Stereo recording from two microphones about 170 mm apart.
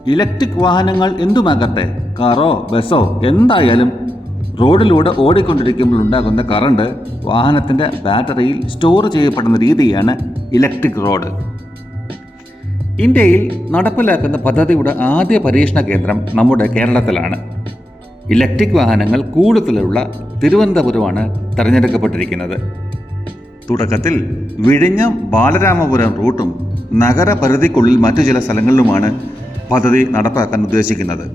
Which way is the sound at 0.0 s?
25° left (ahead or behind).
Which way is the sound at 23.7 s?
15° left (ahead or behind).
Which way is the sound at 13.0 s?
10° left (ahead or behind).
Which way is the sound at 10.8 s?
15° left (ahead or behind).